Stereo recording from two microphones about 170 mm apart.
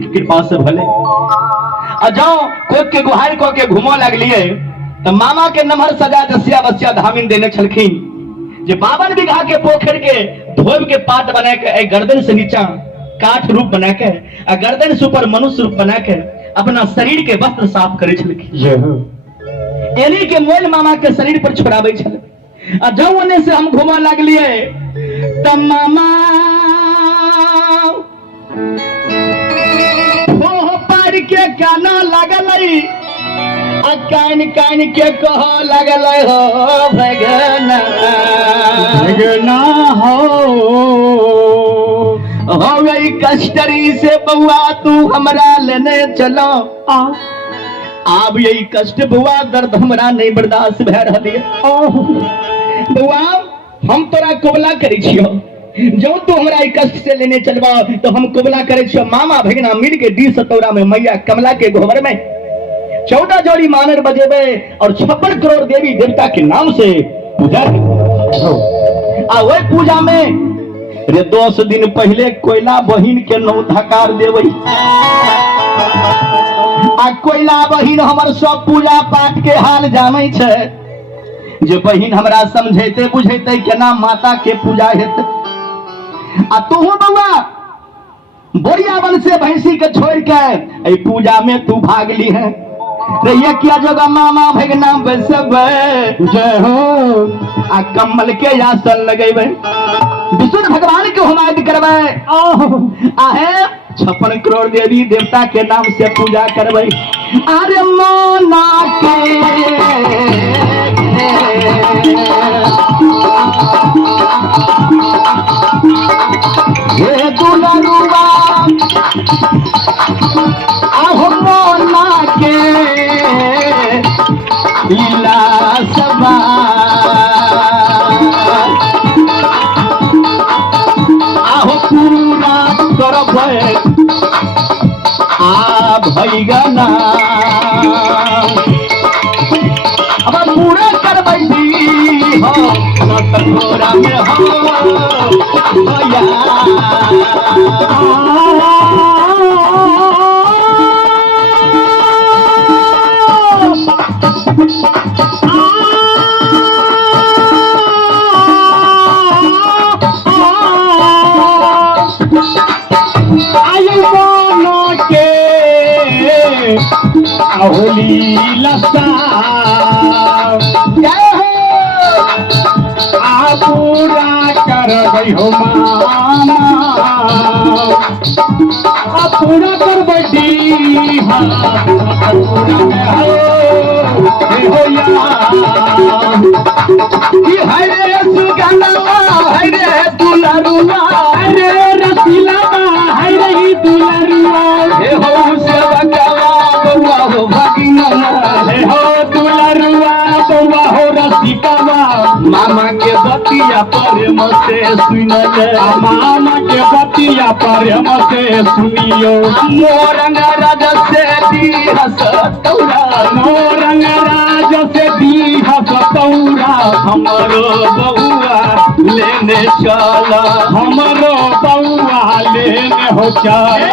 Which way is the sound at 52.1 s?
35° right (ahead or behind).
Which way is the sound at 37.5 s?
50° right (ahead or behind).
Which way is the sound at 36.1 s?
30° right (ahead or behind).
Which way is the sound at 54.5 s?
30° right (ahead or behind).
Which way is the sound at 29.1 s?
55° right (ahead or behind).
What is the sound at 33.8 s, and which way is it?
Speech, 35° right (ahead or behind).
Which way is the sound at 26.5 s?
55° right (ahead or behind).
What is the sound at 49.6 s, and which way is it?
A man's voice, 60° right (ahead or behind).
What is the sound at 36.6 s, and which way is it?
Music, 30° right (ahead or behind).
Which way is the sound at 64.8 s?
40° right (ahead or behind).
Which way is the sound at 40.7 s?
15° right (ahead or behind).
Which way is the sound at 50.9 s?
60° right (ahead or behind).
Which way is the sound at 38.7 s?
30° right (ahead or behind).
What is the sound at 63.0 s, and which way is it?
A man's voice, 65° right (ahead or behind).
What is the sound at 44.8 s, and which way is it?
Music, 10° right (ahead or behind).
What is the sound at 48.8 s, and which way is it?
A man's voice, 50° right (ahead or behind).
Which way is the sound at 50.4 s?
30° right (ahead or behind).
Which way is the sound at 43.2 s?
10° right (ahead or behind).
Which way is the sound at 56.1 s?
65° right (ahead or behind).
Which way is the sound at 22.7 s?
60° right (ahead or behind).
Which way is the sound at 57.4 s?
50° right (ahead or behind).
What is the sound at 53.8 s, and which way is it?
A man's voice, 60° right (ahead or behind).